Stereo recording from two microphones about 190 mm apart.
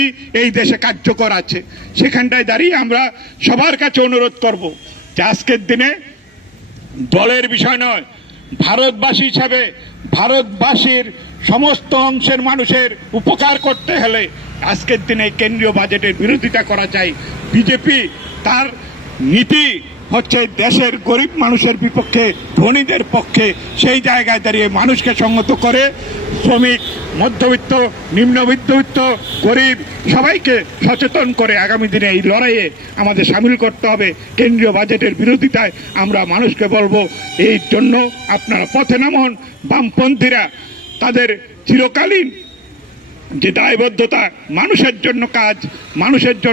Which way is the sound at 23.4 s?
35° right (ahead or behind).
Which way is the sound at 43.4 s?
50° right (ahead or behind).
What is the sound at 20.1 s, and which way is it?
A man's voice, 20° right (ahead or behind).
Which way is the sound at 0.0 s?
55° right (ahead or behind).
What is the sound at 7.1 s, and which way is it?
A man's voice, 30° right (ahead or behind).